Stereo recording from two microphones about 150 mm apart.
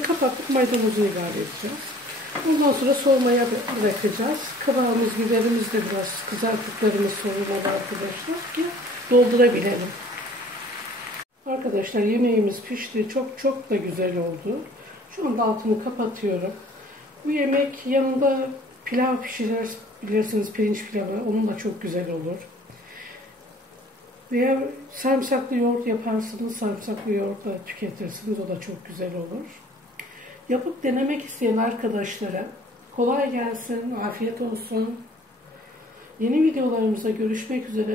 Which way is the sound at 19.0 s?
70° right (ahead or behind).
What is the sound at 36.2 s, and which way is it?
Speech, 65° right (ahead or behind).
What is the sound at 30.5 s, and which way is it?
Speech, 60° right (ahead or behind).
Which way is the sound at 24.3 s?
70° right (ahead or behind).